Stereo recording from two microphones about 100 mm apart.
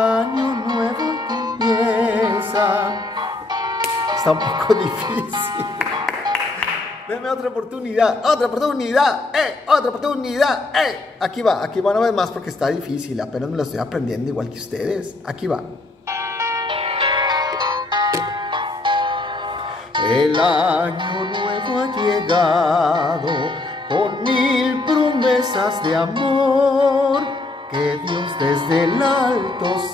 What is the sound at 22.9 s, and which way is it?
Music, 45° right (ahead or behind).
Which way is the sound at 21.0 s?
55° right (ahead or behind).